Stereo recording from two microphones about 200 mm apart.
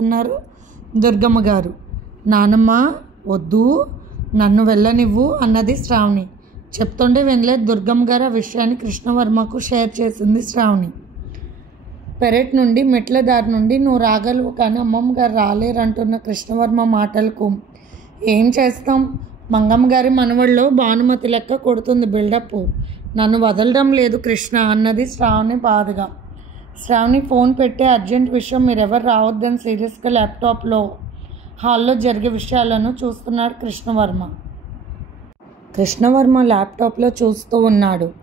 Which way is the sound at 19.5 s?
40° right (ahead or behind).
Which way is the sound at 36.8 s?
45° right (ahead or behind).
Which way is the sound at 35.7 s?
35° right (ahead or behind).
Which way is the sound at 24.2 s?
40° right (ahead or behind).